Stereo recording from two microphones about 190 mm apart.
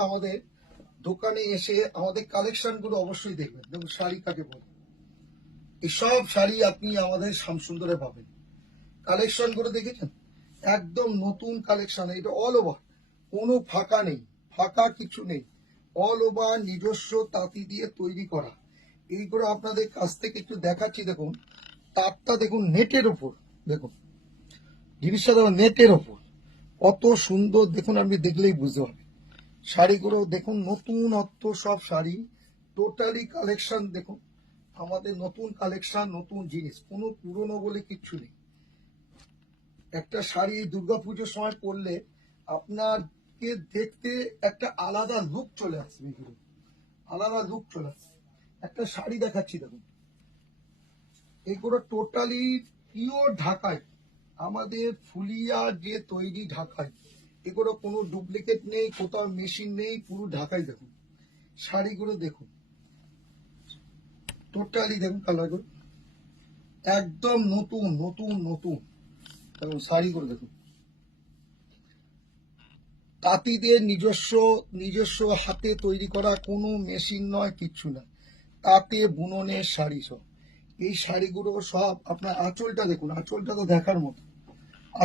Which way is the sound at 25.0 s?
30° right (ahead or behind).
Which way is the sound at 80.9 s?
35° right (ahead or behind).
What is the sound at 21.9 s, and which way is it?
A man's voice, 25° right (ahead or behind).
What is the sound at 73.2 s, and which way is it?
Speech, 25° right (ahead or behind).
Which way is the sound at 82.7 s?
15° right (ahead or behind).